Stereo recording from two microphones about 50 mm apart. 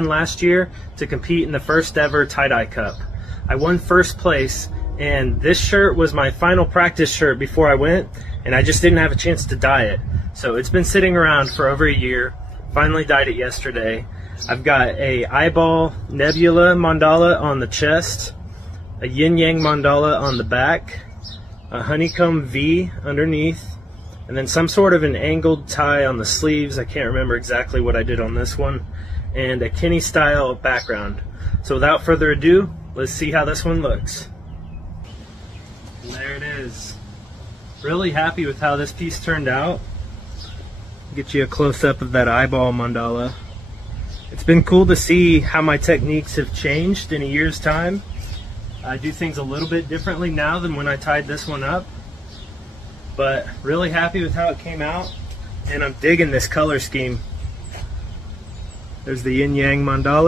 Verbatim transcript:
last year to compete in the first ever Tie-Dye Cup. I won first place, and this shirt was my final practice shirt before I went, and I just didn't have a chance to dye it. So it's been sitting around for over a year. Finally dyed it yesterday. I've got a eyeball nebula mandala on the chest, a yin yang mandala on the back, a honeycomb V underneath, and then some sort of an angled tie on the sleeves. I can't remember exactly what I did on this one, and a Kenny style background. So without further ado, let's see how this one looks. And there it is. Really happy with how this piece turned out. Get you a close-up of that eyeball mandala. It's been cool to see how my techniques have changed in a year's time. I do things a little bit differently now than when I tied this one up, but really happy with how it came out, and I'm digging this color scheme. There's the yin yang mandala.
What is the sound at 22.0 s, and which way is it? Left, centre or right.
Speech, centre.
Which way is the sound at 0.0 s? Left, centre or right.
Centre.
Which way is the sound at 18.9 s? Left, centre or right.
Centre.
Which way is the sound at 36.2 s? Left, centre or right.
Centre.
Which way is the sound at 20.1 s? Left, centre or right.
Centre.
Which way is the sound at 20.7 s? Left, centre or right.
Centre.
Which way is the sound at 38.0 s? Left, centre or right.
Centre.